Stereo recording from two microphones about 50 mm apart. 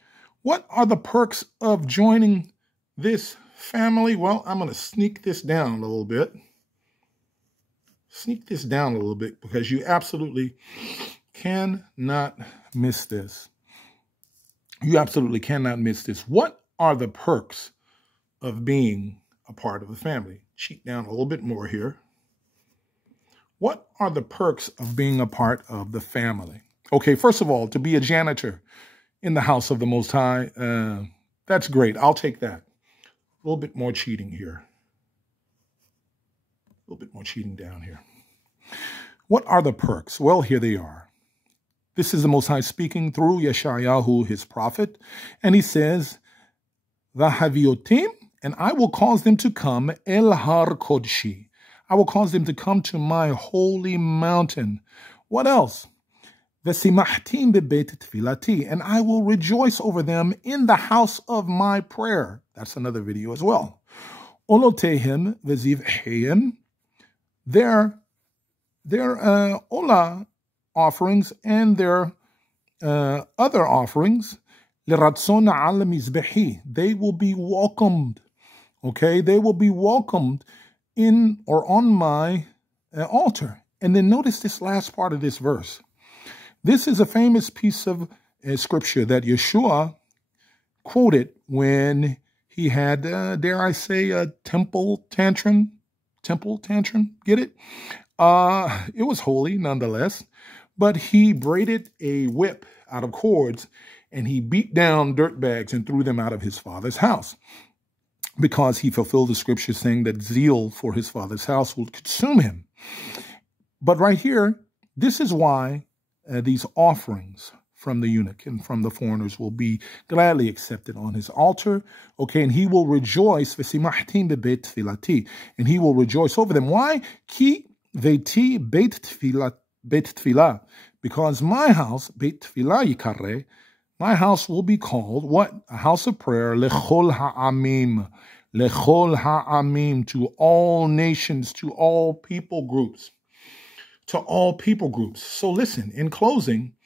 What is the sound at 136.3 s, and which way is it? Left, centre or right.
Speech, left.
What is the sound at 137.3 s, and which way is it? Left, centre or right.
Speech, centre.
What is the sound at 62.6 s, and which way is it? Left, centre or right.
Speech, left.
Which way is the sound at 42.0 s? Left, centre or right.
Left.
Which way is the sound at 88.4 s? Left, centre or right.
Left.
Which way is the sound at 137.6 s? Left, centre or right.
Left.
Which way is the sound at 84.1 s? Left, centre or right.
Left.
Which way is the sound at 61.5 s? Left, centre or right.
Left.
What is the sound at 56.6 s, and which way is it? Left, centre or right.
Speech, left.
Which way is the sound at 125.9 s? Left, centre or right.
Left.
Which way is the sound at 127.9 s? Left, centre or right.
Left.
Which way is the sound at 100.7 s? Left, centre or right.
Left.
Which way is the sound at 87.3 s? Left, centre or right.
Left.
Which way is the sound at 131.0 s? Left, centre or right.
Left.